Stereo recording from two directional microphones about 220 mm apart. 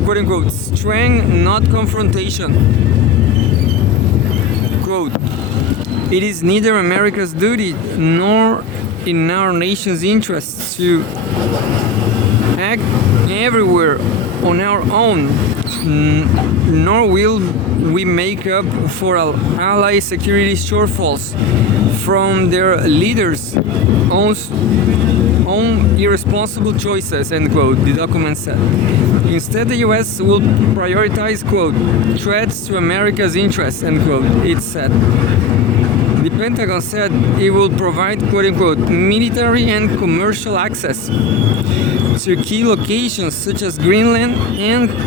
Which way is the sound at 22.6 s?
30° right (ahead or behind).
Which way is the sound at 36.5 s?
65° right (ahead or behind).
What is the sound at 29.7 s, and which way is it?
Speech, 60° right (ahead or behind).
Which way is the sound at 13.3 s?
60° right (ahead or behind).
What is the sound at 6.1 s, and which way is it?
Speech, 55° right (ahead or behind).